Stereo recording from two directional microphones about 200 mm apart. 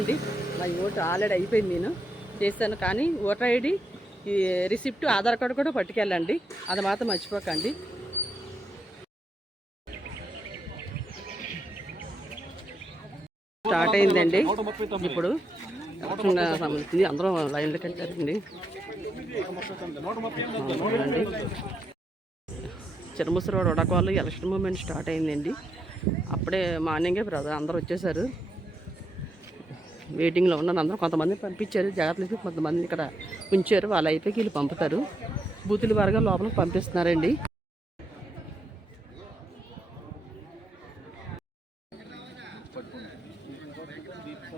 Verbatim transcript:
మా vote already అయిపోయింది, నేను చేశాను. కానీ voter ID receipt Aadhaar card కూడా పట్టుకెళ్ళండి, అది మాత్రం మర్చిపోకండి. స్టార్ట్ అయిందండి ఇప్పుడు సంబంధించింది, అందరూ లైన్లో కట్టారండి. చిరముసరాడు వడకాలు ఎలక్షన్ మూమెంట్ స్టార్ట్ అయిందండి. అప్పుడే మార్నింగే బ్రదర్ అందరూ వచ్చేసారు, వెయిటింగ్లో ఉన్నారు. అందరూ కొంతమంది పంపించారు, జాగ్రత్తలు కొంతమంది ఇక్కడ ఉంచారు, వాళ్ళు అయిపోయి వీళ్ళు పంపుతారు. బూతుల వారుగా లోపలికి పంపిస్తున్నారండి.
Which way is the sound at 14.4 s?
25° right (ahead or behind).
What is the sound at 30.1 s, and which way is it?
Speech, 5° right (ahead or behind).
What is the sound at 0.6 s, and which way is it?
Speech, 15° left (ahead or behind).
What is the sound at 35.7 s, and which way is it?
Speech, 5° left (ahead or behind).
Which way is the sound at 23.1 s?
Centre (ahead or behind).